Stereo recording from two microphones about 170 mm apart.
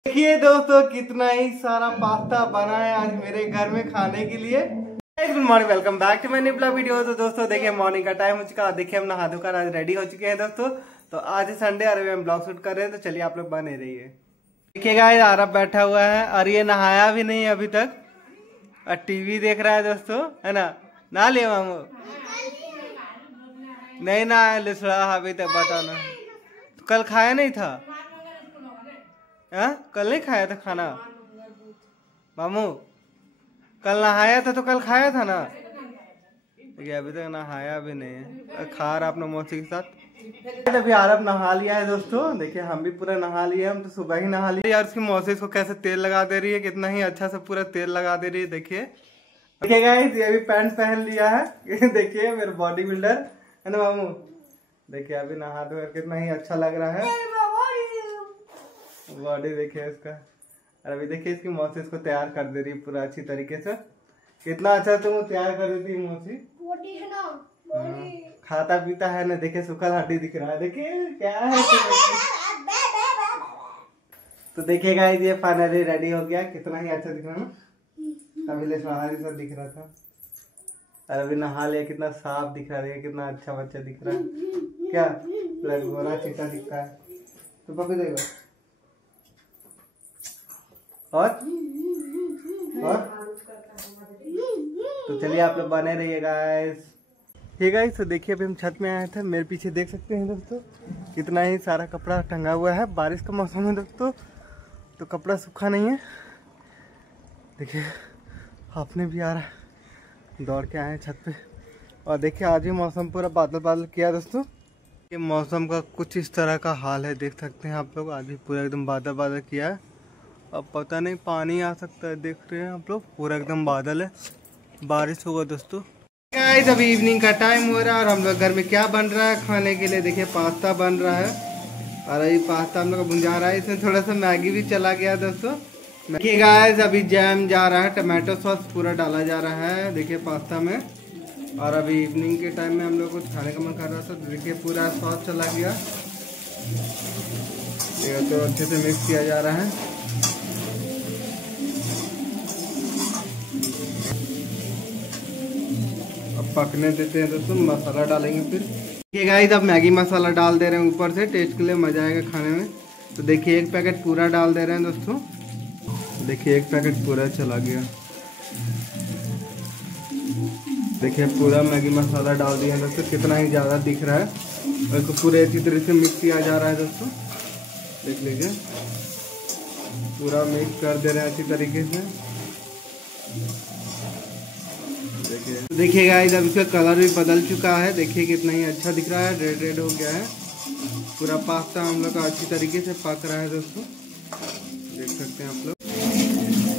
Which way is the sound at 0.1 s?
Centre (ahead or behind).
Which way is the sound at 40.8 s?
20° right (ahead or behind).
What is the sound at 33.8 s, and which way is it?
Speech, 5° left (ahead or behind).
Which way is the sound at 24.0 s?
5° left (ahead or behind).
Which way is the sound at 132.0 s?
Centre (ahead or behind).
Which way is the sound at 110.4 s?
20° right (ahead or behind).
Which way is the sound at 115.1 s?
Centre (ahead or behind).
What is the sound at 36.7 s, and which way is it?
Speech, centre (ahead or behind).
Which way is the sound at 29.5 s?
5° left (ahead or behind).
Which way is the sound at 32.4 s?
5° left (ahead or behind).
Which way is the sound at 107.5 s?
20° right (ahead or behind).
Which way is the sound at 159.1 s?
Centre (ahead or behind).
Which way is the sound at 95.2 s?
20° right (ahead or behind).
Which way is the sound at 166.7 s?
10° left (ahead or behind).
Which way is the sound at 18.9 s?
10° right (ahead or behind).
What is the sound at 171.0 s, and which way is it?
Speech, 10° left (ahead or behind).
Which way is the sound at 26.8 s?
Centre (ahead or behind).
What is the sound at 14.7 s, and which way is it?
Speech, 10° left (ahead or behind).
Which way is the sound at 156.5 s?
5° left (ahead or behind).